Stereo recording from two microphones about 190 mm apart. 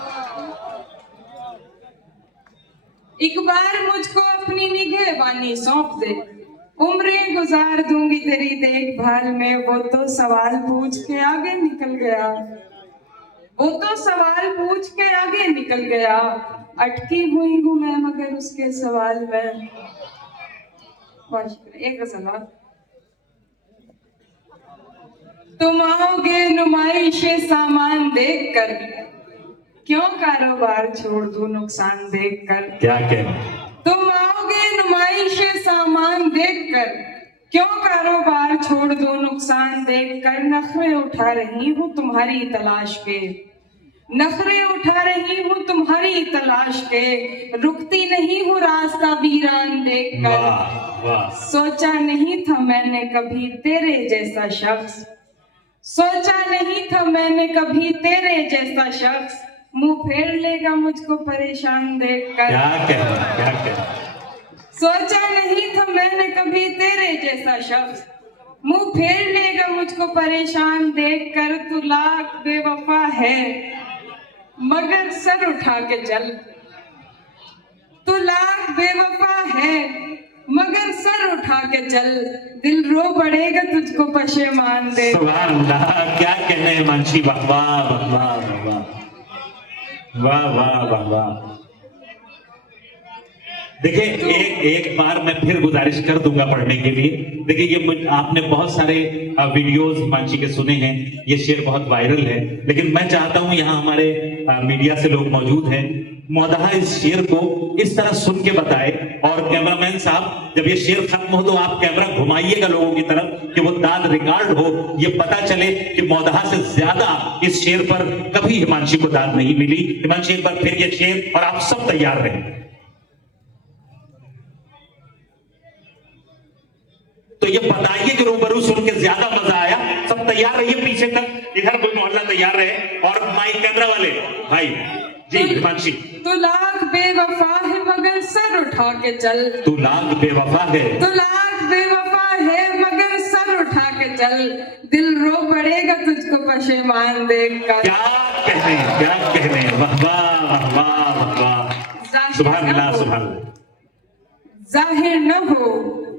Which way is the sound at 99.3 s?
60° right (ahead or behind).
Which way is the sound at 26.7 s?
60° right (ahead or behind).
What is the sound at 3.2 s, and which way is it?
A man's voice, 60° right (ahead or behind).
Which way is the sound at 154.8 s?
65° right (ahead or behind).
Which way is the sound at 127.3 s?
60° right (ahead or behind).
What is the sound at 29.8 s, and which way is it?
Speech, 60° right (ahead or behind).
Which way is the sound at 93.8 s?
60° right (ahead or behind).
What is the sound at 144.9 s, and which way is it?
A man's voice, 60° right (ahead or behind).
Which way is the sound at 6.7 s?
60° right (ahead or behind).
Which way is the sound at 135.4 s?
60° right (ahead or behind).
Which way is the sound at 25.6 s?
60° right (ahead or behind).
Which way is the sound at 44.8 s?
60° right (ahead or behind).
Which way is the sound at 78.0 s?
60° right (ahead or behind).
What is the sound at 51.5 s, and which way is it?
A woman's voice, 60° right (ahead or behind).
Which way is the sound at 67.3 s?
60° right (ahead or behind).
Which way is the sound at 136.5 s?
60° right (ahead or behind).